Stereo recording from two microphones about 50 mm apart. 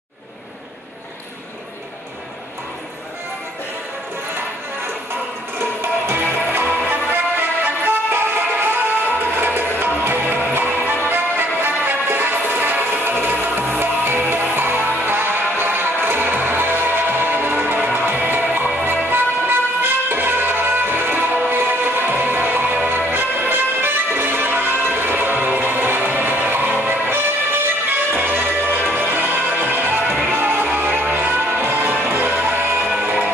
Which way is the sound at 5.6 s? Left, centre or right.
Right.